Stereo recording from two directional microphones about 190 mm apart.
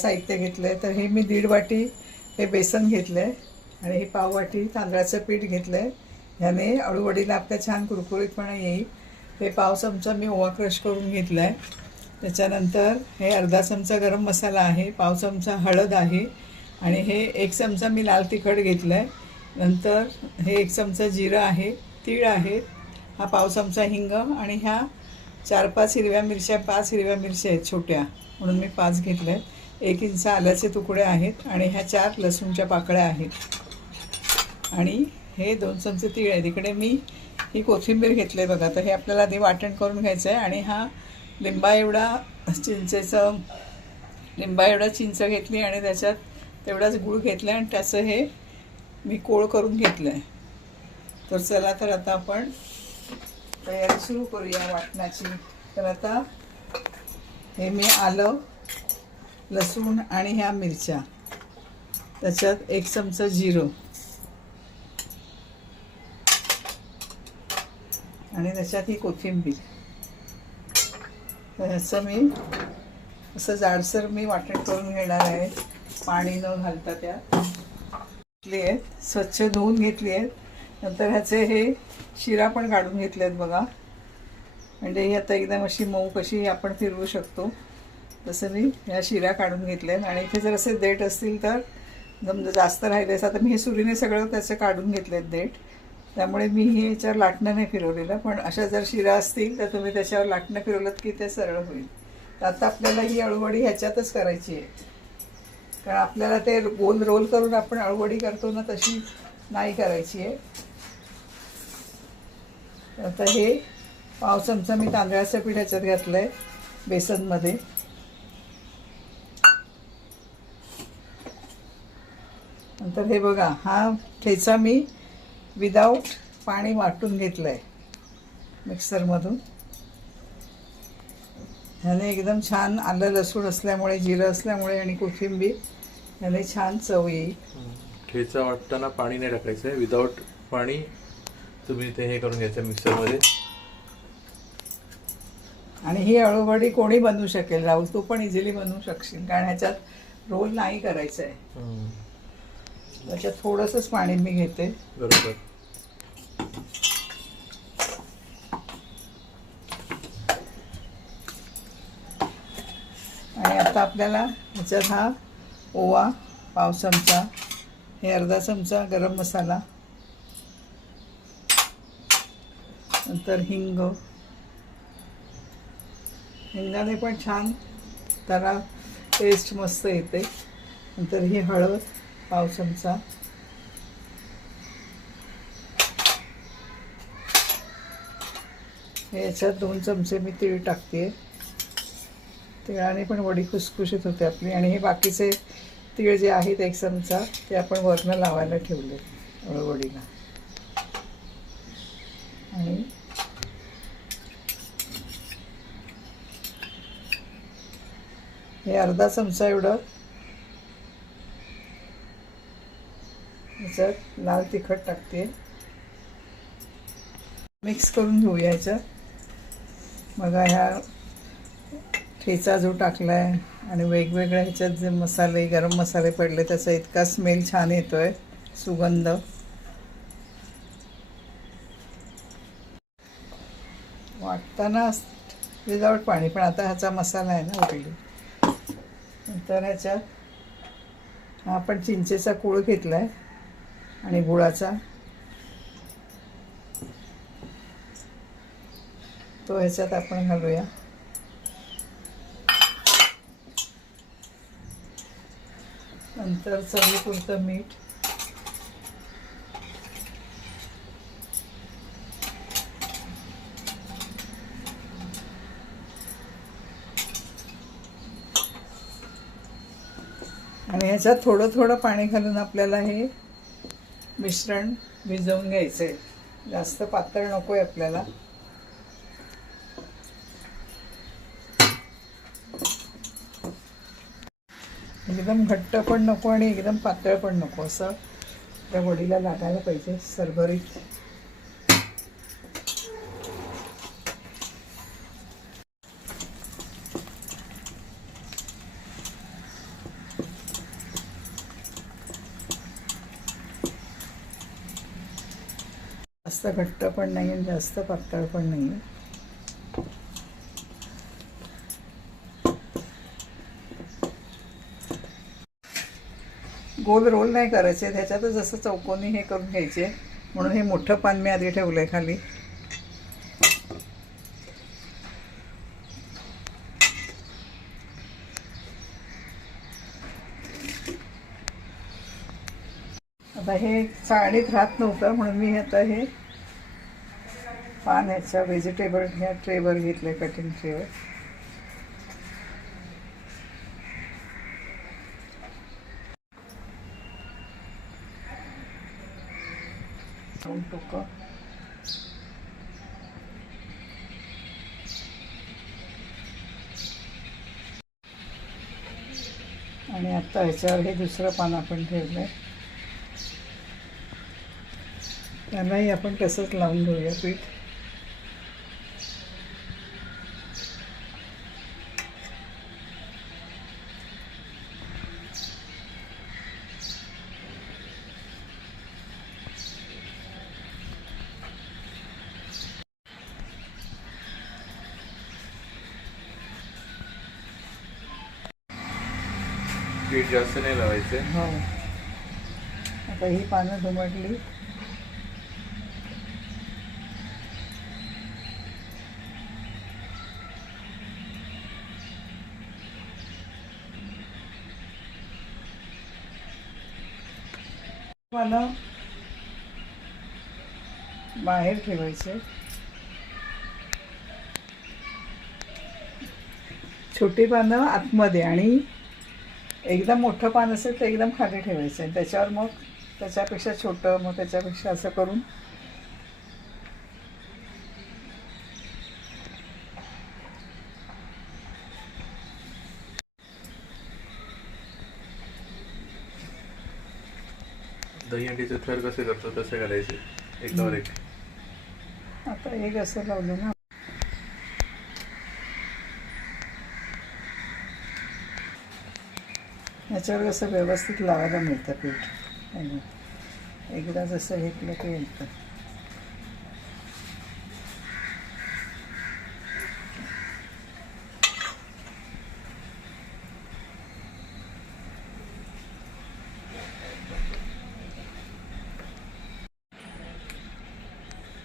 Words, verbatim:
साहित्य घेतलंय तर हे मी दीड वाटी हे बेसन घेतलंय आणि हे पाव वाटी तांदळाचं पीठ घेतलंय. ह्याने अळूवडीला आपल्या छान कुरकुरीतपणा येईल. हे पाव चमचा मी ओवा क्रश करून घेतलाय. त्याच्यानंतर हे अर्धा चमचा गरम मसाला आहे, पाव चमचा हळद आहे आणि हे एक चमचा मी लाल तिखट घेतलंय. नंतर हे एक चमचा जिरं आहे, तीळ आहेत, हा पाव चमचा हिंग आणि ह्या चार पाच हिरव्या मिरच्या पाच हिरव्या मिरच्या आहेत छोट्या म्हणून मी पाच घेतल्या. एक इंच आल्याचे तुकडे आहेत आणि ह्या चार लसूणच्या पाकळ्या आहेत आणि हे दोन चमचे तीळ आहेत. इकडे मी ही कोथिंबीर घेतली बघा. तर हे आपल्याला आधी वाटण करून घ्यायचं आहे आणि हा लिंबा एवढा चिंचेचं लिंबा एवढा चिंच घेतली आणि त्याच्यात तेवढाच गूळ घेतला आणि त्याचं हे मी कोळ करून घेतलं आहे. तर चला तर आता आपण तयारी सुरू करूया वाटणाची. तर आता हे मी आलं लसूण आणि ह्या मिरच्या, त्याच्यात एक चमचा जिरं आणि त्याच्यात ही कोथिंबीर, तर ह्याचं मी असं जाडसर मी वाटण करून घेणार आहे पाणी न घालता. त्यात घेतली आहेत, स्वच्छ धुवून घेतली आहेत. नंतर ह्याचे हे शिरा पण काढून घेतले आहेत बघा. म्हणजे ही आता एकदम अशी मऊ कशी आपण फिरवू शकतो तसं मी ह्या शिरा काढून घेतल्या आहेत. आणि इथे जर असे देठ असतील तर समजा जास्त राहिले असं, आता मी हे सुरीने सगळं त्याचं काढून घेतले आहेत देठ, त्यामुळे मी हे याच्यावर लाटणं नाही फिरवलेलं. पण अशा जर शिरा असतील तर तुम्ही त्याच्यावर लाटणं फिरवलं की ते सरळ होईल. तर आता आपल्याला ही अळूवडी ह्याच्यातच करायची आहे, कारण आपल्याला ते गोल रोल करून आपण अळूवडी करतो ना तशी नाही करायची आहे. आता हे पाव चमचा मी तांदळाचं पीठ ह्याच्यात घातलं आहे बेसनमध्ये. नंतर हे बघा हा ठेचा मी विदाऊट पाणी वाटून घेतलं आहे मिक्सरमधून. ह्याने एकदम छान आलं लसूण असल्यामुळे जिरं असल्यामुळे आणि कोथिंबीर ह्याने छान चव येईल. ठेचा वाटताना पाणी नाही टाकायचं आहे, विदाऊट पाणी तुम्ही ते हे करून घ्यायचं मिक्सरमध्ये. आणि ही अळूवडी कोणी बनवू शकेल राहुल, तू पण इझिली बनवू शकशील कारण ह्याच्यात रोल नाही करायचं आहे. त्याच्यात थोडंसंच पाणी मी घेते. बरोबर. आणि आता आपल्याला ह्याच्यात हा ओवा पाव चमचा, हे अर्धा चमचा गरम मसाला, नंतर हिंग, हिंगाने पण छान त्याला टेस्ट मस्त येते. नंतर ही हळद पाव चमचा, हे याच्यात दोन चमचे मी तीळ टाकते. तिळाने पण वडी खुसखुशीत होते आपली. आणि हे बाकीचे तीळ जे आहेत एक चमचा ते आपण वरनं लावायला ठेवले अळूवडीला. आणि हे अर्धा चमचा एवढं ह्याच्यात लाल तिखट टाकते. मिक्स करून घेऊया ह्याच्यात. बघा ह्या ठेचा जो टाकला आहे आणि वेगवेगळ्या ह्याच्यात जे मसाले गरम मसाले पडले त्याचा इतका स्मेल छान येतो आहे, सुगंध. वाटताना विदाऊट पाणी, पण आता ह्याचा मसाला आहे ना उरली. नंतर ह्याच्यात हा आपण चिंचेचा कूळ घेतला आहे आणि गुळाचा तो ह्याच्यात आपण घालूया. नंतर चवीपुरतं मीठ, आणि ह्याच्यात थोडं थोडं पाणी घालून आपल्याला हे मिश्रण भिजवून घ्यायचं आहे. जास्त पातळ नको आहे आपल्याला. एकदम घट्ट पण नको आणि एकदम पातळ पण नको, असं त्या वडीला लागायला पाहिजे सरभरीत. जास्त घट्ट पण नाही आणि जास्त पातळ पण नाही. गोल रोल नाही करायचे, त्याच्यातच असं चौकोनी हे करून घ्यायचे. म्हणून हे मोठं पान मी आधी ठेवलंय खाली. आता हे चाळणीत राहत नव्हतं म्हणून मी आता हे पान ह्याच्या व्हेजिटेबल ह्या ट्रेवर घेतले, कटिंग ट्रेवर. दोन टोकं आणि आता ह्याच्यावर हे दुसरं पान आपण ठेवलंय, त्यांनाही आपण तसंच लावून घेऊया पीठ. पीठ जास्त नाही लावायचं. हो, आता ही पानं दुमटली. पानं बाहेर ठेवायचे. छोटी पानं आतमध्ये आणि एकदम मोठं पान असेल तर एकदम खाली ठेवायचं आहे. त्याच्यावर मग त्याच्यापेक्षा छोटं, मग त्याच्यापेक्षा असं करून दहीहंडीचे थर कसे करतो तसे करायचे एकावर एक. आता एक असं लावलं ना. याच्यावर असं व्यवस्थित लावायला मिळतं पीठ. एकदा जसं हेकलं की येतं.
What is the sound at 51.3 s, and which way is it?
Speech, 40° left (ahead or behind).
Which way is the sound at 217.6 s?
Centre (ahead or behind).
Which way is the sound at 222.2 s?
10° left (ahead or behind).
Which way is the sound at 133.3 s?
5° left (ahead or behind).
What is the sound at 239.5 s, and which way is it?
Speech, centre (ahead or behind).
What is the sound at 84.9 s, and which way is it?
A woman's voice, 15° left (ahead or behind).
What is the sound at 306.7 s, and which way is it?
Speech, 10° left (ahead or behind).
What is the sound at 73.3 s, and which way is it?
A woman's voice, 20° left (ahead or behind).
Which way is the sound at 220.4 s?
15° left (ahead or behind).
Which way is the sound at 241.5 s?
10° left (ahead or behind).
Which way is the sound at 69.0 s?
15° left (ahead or behind).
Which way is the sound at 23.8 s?
35° left (ahead or behind).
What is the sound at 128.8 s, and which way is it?
Speech, 10° left (ahead or behind).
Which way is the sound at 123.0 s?
10° left (ahead or behind).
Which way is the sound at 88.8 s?
20° left (ahead or behind).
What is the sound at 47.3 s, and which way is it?
Speech, 35° left (ahead or behind).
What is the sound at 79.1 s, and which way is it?
A woman's voice, 15° left (ahead or behind).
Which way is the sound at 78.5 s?
Centre (ahead or behind).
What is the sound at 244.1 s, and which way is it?
Speech, 10° left (ahead or behind).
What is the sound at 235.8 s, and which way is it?
Speech, 5° right (ahead or behind).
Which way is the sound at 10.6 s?
35° left (ahead or behind).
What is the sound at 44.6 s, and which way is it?
Speech, 25° left (ahead or behind).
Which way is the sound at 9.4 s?
20° left (ahead or behind).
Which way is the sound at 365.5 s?
Centre (ahead or behind).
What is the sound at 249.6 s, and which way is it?
Speech, centre (ahead or behind).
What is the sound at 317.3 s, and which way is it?
Speech, 10° left (ahead or behind).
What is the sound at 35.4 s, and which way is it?
Speech, 30° left (ahead or behind).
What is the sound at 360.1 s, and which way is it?
Speech, 5° right (ahead or behind).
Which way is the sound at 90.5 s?
15° left (ahead or behind).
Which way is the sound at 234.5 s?
Centre (ahead or behind).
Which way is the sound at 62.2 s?
20° left (ahead or behind).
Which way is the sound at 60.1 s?
20° left (ahead or behind).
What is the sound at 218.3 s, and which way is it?
Speech, 10° left (ahead or behind).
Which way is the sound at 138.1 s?
10° left (ahead or behind).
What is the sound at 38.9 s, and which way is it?
Speech, 25° left (ahead or behind).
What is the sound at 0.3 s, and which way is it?
Speech, 10° left (ahead or behind).